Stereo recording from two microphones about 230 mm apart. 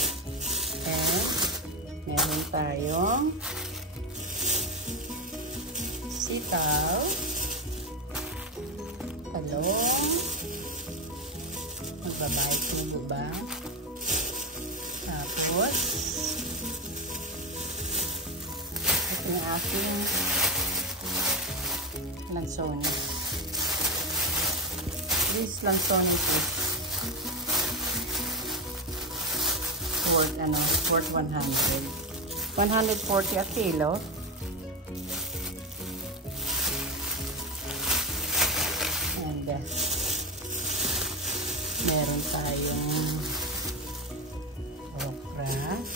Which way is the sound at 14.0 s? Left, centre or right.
Right.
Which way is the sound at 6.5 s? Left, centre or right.
Right.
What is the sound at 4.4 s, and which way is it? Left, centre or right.
Music, right.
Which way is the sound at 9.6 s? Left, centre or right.
Right.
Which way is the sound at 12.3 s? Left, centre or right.
Right.